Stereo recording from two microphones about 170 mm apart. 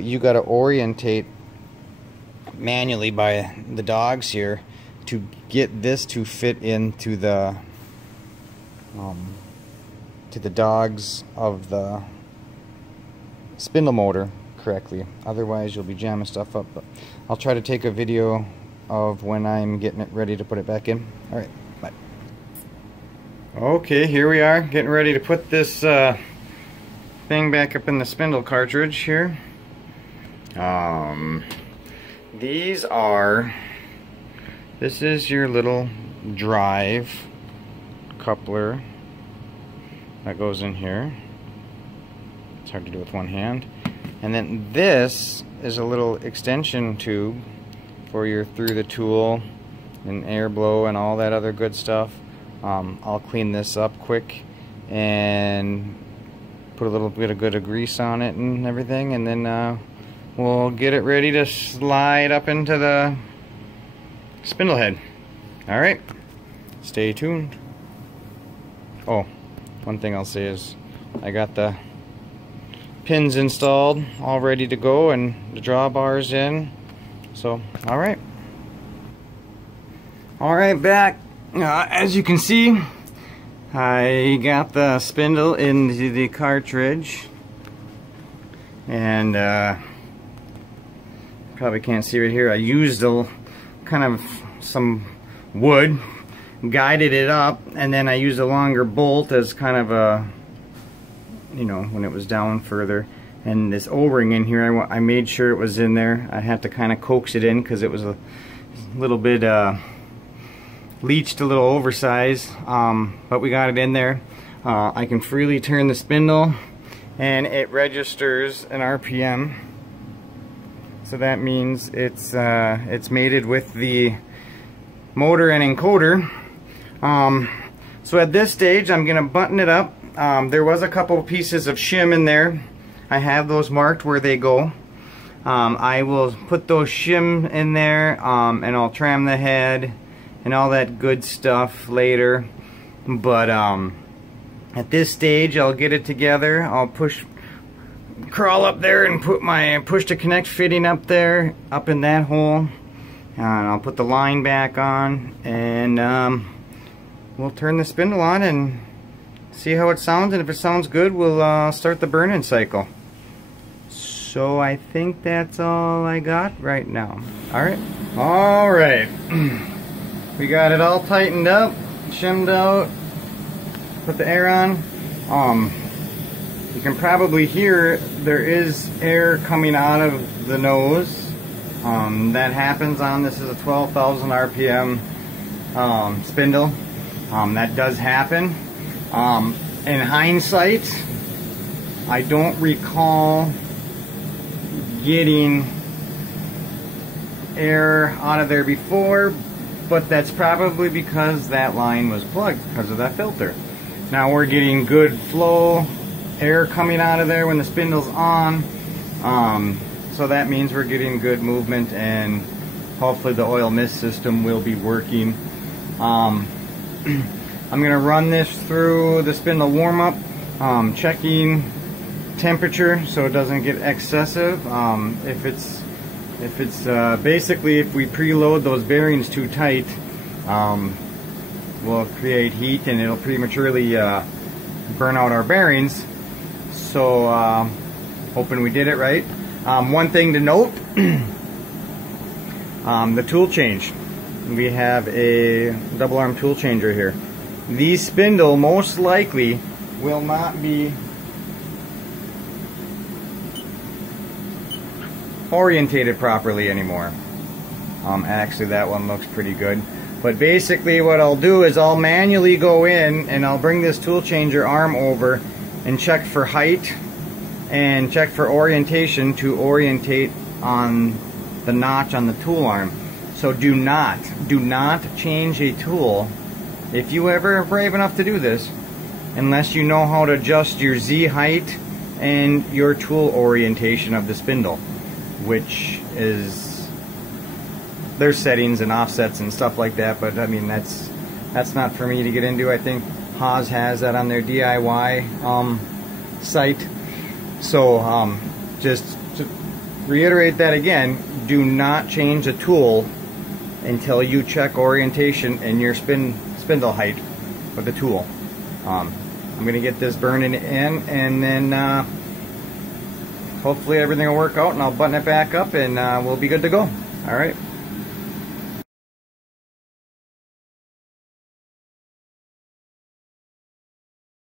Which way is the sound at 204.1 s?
10° right (ahead or behind).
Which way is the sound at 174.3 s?
15° right (ahead or behind).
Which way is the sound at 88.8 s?
Centre (ahead or behind).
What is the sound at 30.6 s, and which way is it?
Speech, 5° left (ahead or behind).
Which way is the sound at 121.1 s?
10° left (ahead or behind).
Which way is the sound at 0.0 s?
5° left (ahead or behind).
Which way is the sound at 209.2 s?
10° right (ahead or behind).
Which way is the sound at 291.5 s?
15° right (ahead or behind).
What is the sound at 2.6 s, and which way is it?
Speech, 5° left (ahead or behind).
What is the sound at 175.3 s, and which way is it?
Speech, centre (ahead or behind).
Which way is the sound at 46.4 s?
5° left (ahead or behind).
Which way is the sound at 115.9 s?
Centre (ahead or behind).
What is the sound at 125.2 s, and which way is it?
Speech, 10° left (ahead or behind).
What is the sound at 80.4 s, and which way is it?
Speech, centre (ahead or behind).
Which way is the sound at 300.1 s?
20° right (ahead or behind).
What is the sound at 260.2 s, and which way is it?
Speech, 15° right (ahead or behind).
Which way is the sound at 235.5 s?
15° right (ahead or behind).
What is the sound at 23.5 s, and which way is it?
Speech, 5° right (ahead or behind).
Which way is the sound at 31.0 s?
15° left (ahead or behind).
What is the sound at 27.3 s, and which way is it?
Speech, centre (ahead or behind).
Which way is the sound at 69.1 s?
Centre (ahead or behind).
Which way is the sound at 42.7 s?
10° left (ahead or behind).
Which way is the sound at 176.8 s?
10° right (ahead or behind).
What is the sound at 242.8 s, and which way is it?
Speech, 15° right (ahead or behind).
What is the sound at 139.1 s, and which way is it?
Speech, 5° left (ahead or behind).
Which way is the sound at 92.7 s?
10° left (ahead or behind).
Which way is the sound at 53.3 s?
10° left (ahead or behind).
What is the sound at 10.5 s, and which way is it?
Speech, centre (ahead or behind).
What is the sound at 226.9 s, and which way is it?
Speech, 10° right (ahead or behind).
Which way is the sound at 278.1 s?
15° right (ahead or behind).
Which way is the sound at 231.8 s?
10° right (ahead or behind).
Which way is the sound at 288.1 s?
20° right (ahead or behind).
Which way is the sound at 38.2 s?
5° left (ahead or behind).